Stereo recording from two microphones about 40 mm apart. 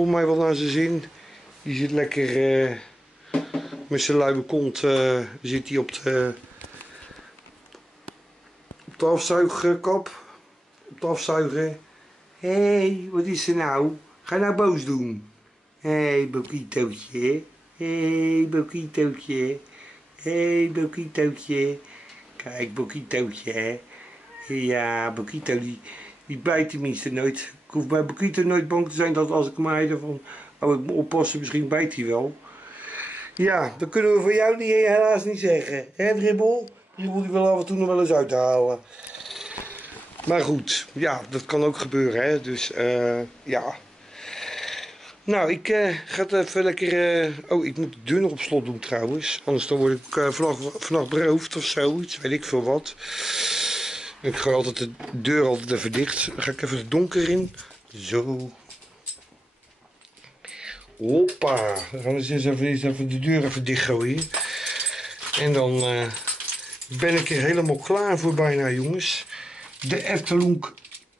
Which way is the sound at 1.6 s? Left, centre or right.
Centre.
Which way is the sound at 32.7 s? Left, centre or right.
Right.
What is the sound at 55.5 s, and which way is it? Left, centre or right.
Speech, right.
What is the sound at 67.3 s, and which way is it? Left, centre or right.
Speech, centre.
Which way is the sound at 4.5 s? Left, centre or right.
Centre.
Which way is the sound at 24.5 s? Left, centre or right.
Right.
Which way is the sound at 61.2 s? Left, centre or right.
Right.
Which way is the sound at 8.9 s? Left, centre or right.
Centre.